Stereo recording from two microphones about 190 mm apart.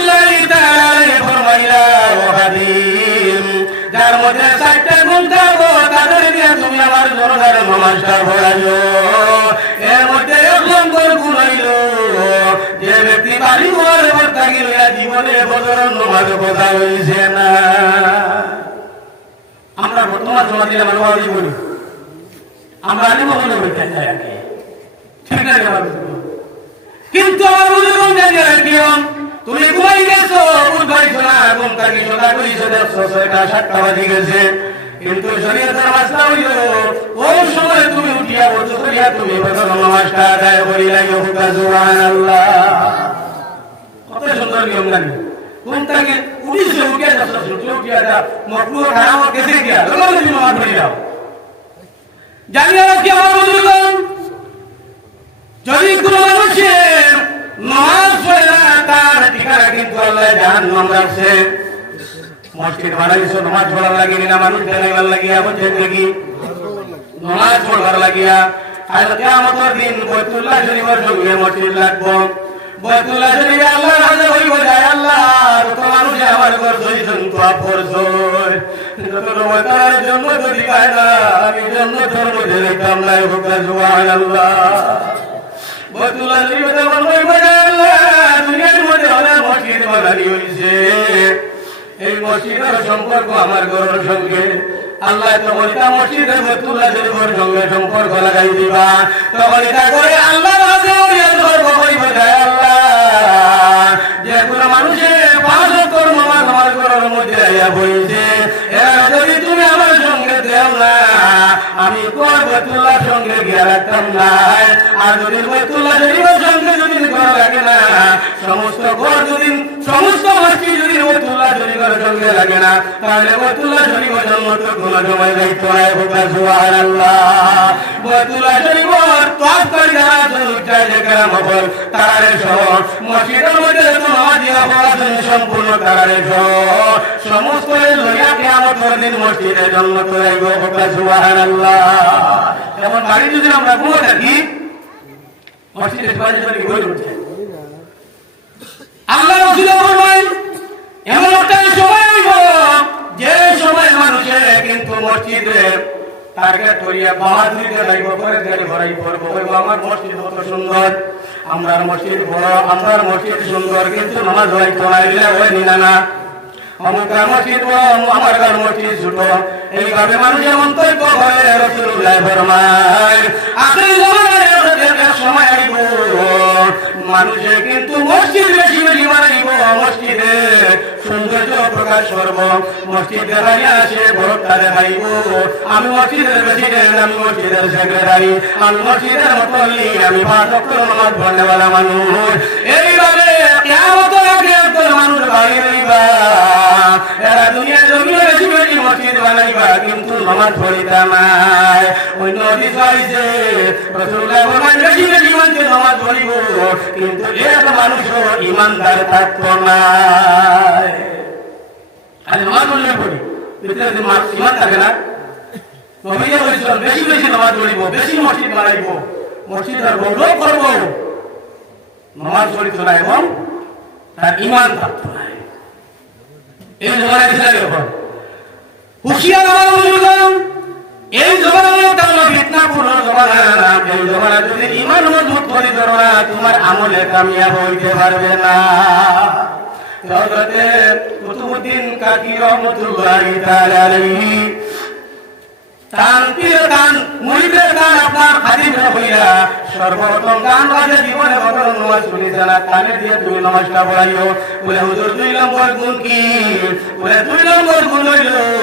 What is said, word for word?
যার মধ্যে চারটে গুণ থাকবো তাদের দিয়ে তুমি আমার দরবারে নমাজটা পড়াইও। এর মধ্যে এক নম্বর গুণ হইল যে ব্যক্তি বাড়ি ঘর ঘর থাকি জীবনে বছরের নমাজ কথা হয়েছে না। আমরা বর্তমান জমা দিলে মানুষ বলি আমরা আনি মনে বলতে চাই আগে, ঠিক আছে? কিন্তু আমার বুঝুন জানিয়ে রাখিও তুমি ঘুমাই গেছো, বুঝবাইছো না, ঘুম থাকি সদা কইছো দেখছো ছয়টা সাতটা বাজে গেছে, কিন্তু শরীয়তের মাসলা হইল ওই সময় তুমি উঠিয়া বলছো করিয়া তুমি নামাজটা আদায় করি লাগে। সুবহানাল্লাহ, কত সুন্দর নিয়ম জানি। ঘুম থাকি উঠিছো, উঠিয়া যাচ্ছ উঠিয়া যা মকরুহ খারাপ গেছে গিয়া তুমি নামাজ পড়ি যাও। জানিয়ে রাখি আমার বুঝুন, যদি কোনো মানুষের নামাজ পড়ে না তার ঠিকানা কিন্তু আল্লাহ জাহান্নাম রাখছে। মসজিদ বানাইছো নামাজ পড়ার লাগিয়ে না, মানুষ দেখাইবার লাগিয়া বুঝছেন নাকি? নামাজ পড়বার লাগিয়া। আর কিয়ামতের দিন বাইতুল্লাহ শরীফের সঙ্গে মসজিদ লাগবো। বাইতুল্লাহ শরীফে আল্লাহর হাজির হইব যায়, আল্লাহ কত মানুষ আমার ঘর ধরিছেন তো পড়ছো যত রওয়াতার জন্য যদি গায় না আমি জন্য ধর্ম ঢেলে কামলায় হোক। সুবহানাল্লাহ, বাইতুল্লাহ শরীফে বলবই বলে আল্লাহ দুনিয়ার মধ্যে অনেক মসজিদ বানানি হয়েছে, এই মসজিদের সম্পর্ক আমার ঘরের সঙ্গে। আল্লাহ তখন মসজিদের বাইতুল্লাহ শরীফের সঙ্গে সম্পর্ক লাগাই দিবা, তখন এটা করে আল্লাহর কাছে গর্ব করিব যায় আল্লাহ যে কোনো মানুষের পাঁচ ওয়াক্ত নামাজ আমার ঘরের মধ্যে আইয়া বইছে, এরা যদি তুমি আমার সঙ্গে দেও না আমি কোন বাইতুল্লাহর সঙ্গে গিয়ে রাখতাম না। আর যদি বাইতুল্লাহ শরীফের সঙ্গে যদি ঘর লাগে না, সমস্ত ঘর যদি সমস্ত মসজিদ যদি বাইতুল্লাহ শরীফের সঙ্গে লাগে না, তাহলে বাইতুল্লাহ শরীফের জন্য তো কোনো সময় দায়িত্ব নাই। সুবহানাল্লাহ, বাইতুল্লাহ শরীফের তওয়াফ করে যারা উচ্চায় যেখানে মফল তারারে সহ মসজিদের মধ্যে নামাজিয়া পড়াশোনা সম্পূর্ণ তারারে সহ সমস্ত লইয়া কিয়ামতের দিন মসজিদের জন্য তো আইব। সুবহানাল্লাহ, এমন বাড়ি যদি আমরা ঘুমো থাকি মসজিদের বাড়ি বাড়ি ঘুরে উঠছে। আল্লাহ রাসূল ফরমায় এমন একটা সময় আইব যে সময় মানুষের কিন্তু মসজিদে টার্গেট করিয়া বাহাদুরি দেখাইব করে দেখাই ভরাই করবো আমার মসজিদ কত সুন্দর, আমরা মসজিদ বড়, আমরা মসজিদ সুন্দর, কিন্তু নামাজ হয় তো হয়নি না না আমার মসজিদ বড় আমার মসজিদ ছোট। এইভাবে মানুষের মন্তব্য হয়। রাসূলুল্লাহ ফরমায় আখির জামানায় সময় আইব মানুষের কিন্তু মসজিদ বেশি বেশি বানাইব, মসজিদে সৌন্দর্য প্রকাশ করব, মসজিদ দেখাই আসে বড়টা দেখাইব। আমি মসজিদের প্রেসিডেন্ট, আমি মসজিদের সেক্রেটারি, আমি মসজিদের মুসল্লি, আমি পাঁচ ওয়াক্ত নামাজ পড়নেওয়ালা মানুষ। এইভাবে কিয়ামতের আগে মানুষ বাইরেইবা, এরা দুনিয়ার জমিনে বেশি বেশি মসজিদ বানাইবা কিন্তু নামাজ পড়িতা নাই। অন্য হাদিস আছে রাসূলুল্লাহ ফরমান বেশি বেশি মানুষ নামাজ পড়িব কিন্তু এক মানুষও ইমানদার থাকতো নাই। খালি নামাজ পড়লে পড়ি ভিতরে ইমান থাকে না। নবীয়ে বলেছেন বেশি বেশি নামাজ পড়িব, বেশি মসজিদ বানাইব, মসজিদের গৌরব করব, নামাজ পড়িত না এবং তার ইমান থাকতো না। এই জমানায় এখন হুঁশিয়ার আমার বুঝলাম এই জমানায় তাহলে ফিতনাপূর্ণ জমানা। এই জমানা যদি ইমান মজবুত করে ধরো না তোমার আমলে কামিয়াব হইতে পারবে না। হযরতে কুতুবউদ্দিন কাকি রহমাতুল্লাহি তাআলা আলাইহি তান পীর তান মুরিদের তান আপনার খাদিম হইয়া সর্বপ্রথম গান বাজে জীবনে বদল নামাজ শুনিছে না, কানে দিয়ে তুমি নামাজটা পড়াইও। বলে হুজুর দুই নম্বর গুণ কি? বলে দুই নম্বর গুণ হইল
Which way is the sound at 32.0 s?
25° right (ahead or behind).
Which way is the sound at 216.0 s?
25° right (ahead or behind).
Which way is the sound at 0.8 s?
25° right (ahead or behind).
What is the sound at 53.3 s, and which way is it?
A man's voice, 25° right (ahead or behind).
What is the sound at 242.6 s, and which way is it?
A man's voice, 25° right (ahead or behind).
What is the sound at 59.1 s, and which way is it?
A man's voice, 25° right (ahead or behind).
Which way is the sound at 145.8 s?
25° right (ahead or behind).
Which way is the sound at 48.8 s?
25° right (ahead or behind).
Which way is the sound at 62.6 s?
25° right (ahead or behind).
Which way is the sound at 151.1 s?
25° right (ahead or behind).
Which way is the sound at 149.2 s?
25° right (ahead or behind).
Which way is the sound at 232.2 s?
25° right (ahead or behind).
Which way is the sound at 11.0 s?
25° right (ahead or behind).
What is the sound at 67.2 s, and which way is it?
A man's voice, 25° right (ahead or behind).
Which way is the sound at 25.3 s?
25° right (ahead or behind).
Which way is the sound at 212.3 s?
25° right (ahead or behind).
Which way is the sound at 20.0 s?
25° right (ahead or behind).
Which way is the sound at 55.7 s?
Centre (ahead or behind).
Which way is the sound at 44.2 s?
25° right (ahead or behind).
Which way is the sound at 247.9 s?
25° right (ahead or behind).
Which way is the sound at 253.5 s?
25° right (ahead or behind).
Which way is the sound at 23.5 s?
25° right (ahead or behind).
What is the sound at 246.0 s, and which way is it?
A man's voice, 25° right (ahead or behind).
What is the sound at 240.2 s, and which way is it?
A man's voice, 25° right (ahead or behind).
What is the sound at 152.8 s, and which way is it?
A man's voice, 25° right (ahead or behind).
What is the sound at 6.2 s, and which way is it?
A man's voice, 25° right (ahead or behind).